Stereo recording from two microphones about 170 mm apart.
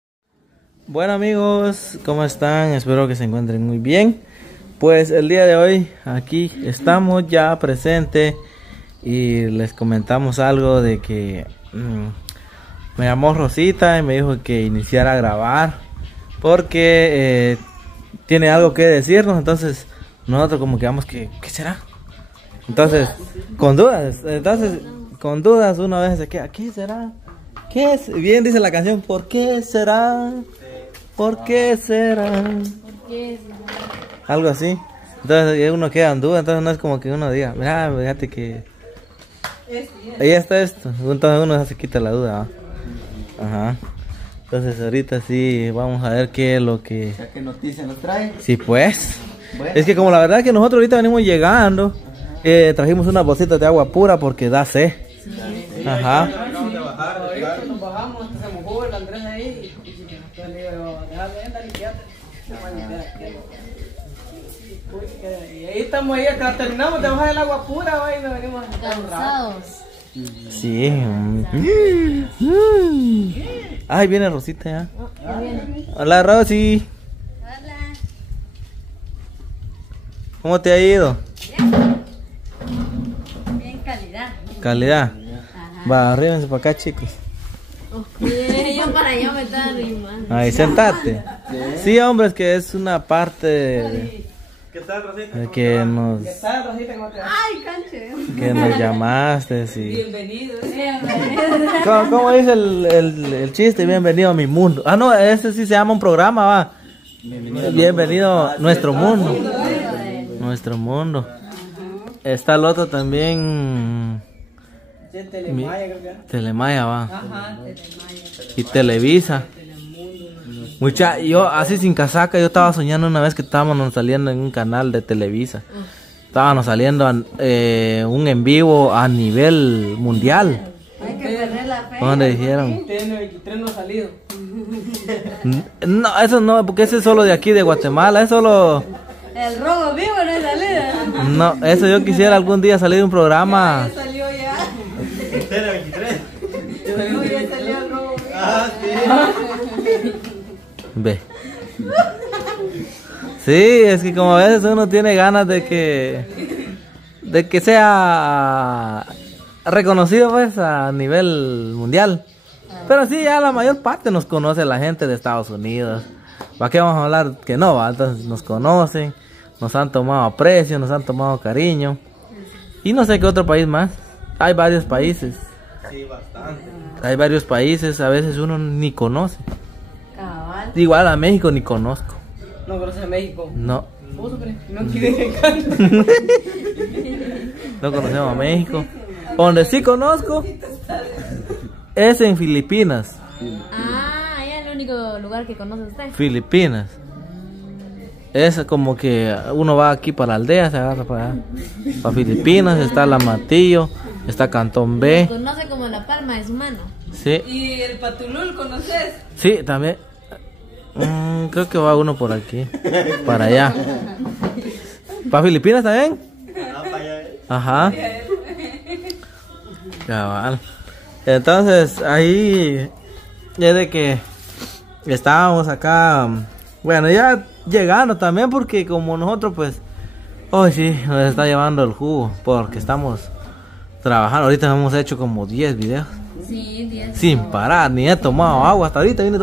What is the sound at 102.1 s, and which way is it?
Speech, 10° right (ahead or behind).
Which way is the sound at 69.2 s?
25° left (ahead or behind).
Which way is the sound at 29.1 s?
30° right (ahead or behind).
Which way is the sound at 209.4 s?
10° right (ahead or behind).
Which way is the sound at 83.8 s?
Centre (ahead or behind).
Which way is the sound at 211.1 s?
5° right (ahead or behind).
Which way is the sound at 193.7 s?
50° left (ahead or behind).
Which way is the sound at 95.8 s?
10° right (ahead or behind).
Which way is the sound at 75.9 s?
5° left (ahead or behind).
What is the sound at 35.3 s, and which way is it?
Speech, centre (ahead or behind).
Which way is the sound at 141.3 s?
5° right (ahead or behind).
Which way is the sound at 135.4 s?
5° right (ahead or behind).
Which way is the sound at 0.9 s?
Centre (ahead or behind).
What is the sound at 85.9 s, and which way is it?
Speech, 20° left (ahead or behind).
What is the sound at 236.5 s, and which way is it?
Speech, 70° left (ahead or behind).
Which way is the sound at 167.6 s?
15° right (ahead or behind).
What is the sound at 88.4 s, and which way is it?
Singing, 35° left (ahead or behind).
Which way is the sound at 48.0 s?
25° left (ahead or behind).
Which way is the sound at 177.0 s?
5° right (ahead or behind).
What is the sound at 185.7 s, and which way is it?
A man's voice, 10° right (ahead or behind).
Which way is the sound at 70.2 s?
10° right (ahead or behind).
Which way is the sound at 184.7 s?
5° left (ahead or behind).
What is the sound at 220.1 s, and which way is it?
A man's voice, 5° left (ahead or behind).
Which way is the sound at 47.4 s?
20° left (ahead or behind).